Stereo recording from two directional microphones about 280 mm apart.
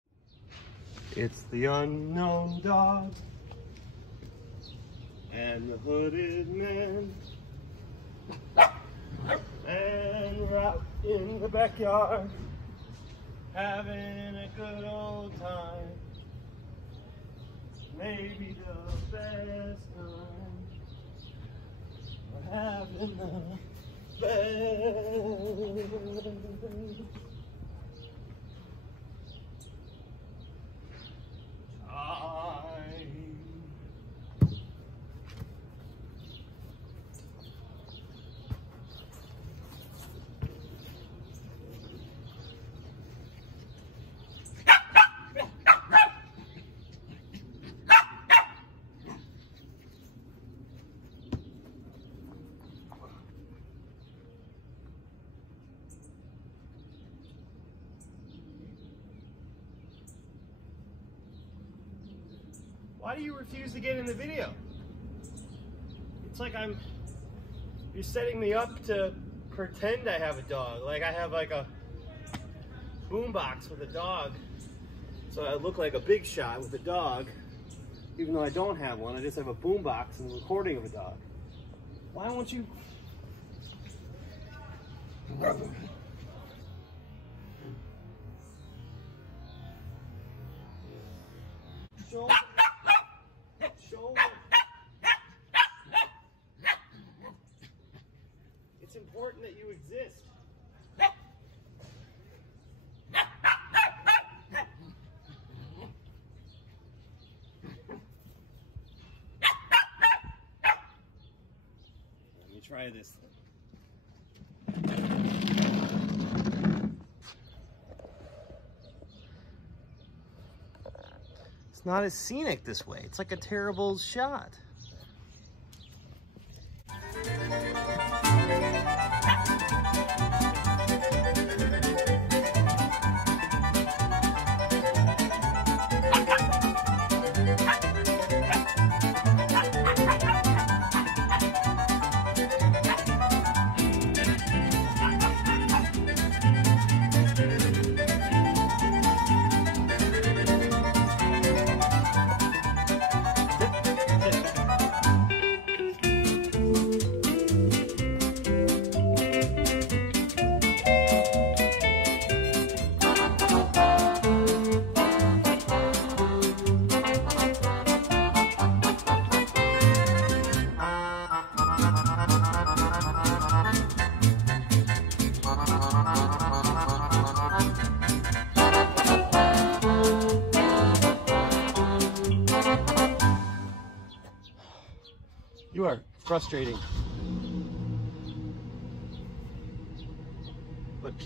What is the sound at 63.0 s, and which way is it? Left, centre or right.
Speech, centre.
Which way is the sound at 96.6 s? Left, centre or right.
Left.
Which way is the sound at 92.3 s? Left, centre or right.
Left.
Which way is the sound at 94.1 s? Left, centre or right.
Left.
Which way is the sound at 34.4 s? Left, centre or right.
Centre.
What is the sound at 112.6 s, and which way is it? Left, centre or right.
Speech, left.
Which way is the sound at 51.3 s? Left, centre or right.
Left.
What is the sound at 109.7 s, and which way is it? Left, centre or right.
Dog, left.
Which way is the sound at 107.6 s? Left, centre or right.
Left.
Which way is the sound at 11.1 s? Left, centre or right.
Centre.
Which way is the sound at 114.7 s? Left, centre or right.
Left.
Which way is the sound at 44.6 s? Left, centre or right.
Left.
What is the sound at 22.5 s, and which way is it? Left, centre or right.
Speech, centre.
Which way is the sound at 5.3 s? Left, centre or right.
Left.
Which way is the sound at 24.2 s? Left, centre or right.
Left.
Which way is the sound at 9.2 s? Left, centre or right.
Left.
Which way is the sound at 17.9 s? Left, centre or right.
Centre.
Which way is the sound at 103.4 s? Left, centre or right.
Left.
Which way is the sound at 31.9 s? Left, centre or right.
Centre.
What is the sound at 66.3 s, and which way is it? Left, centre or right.
Speech, centre.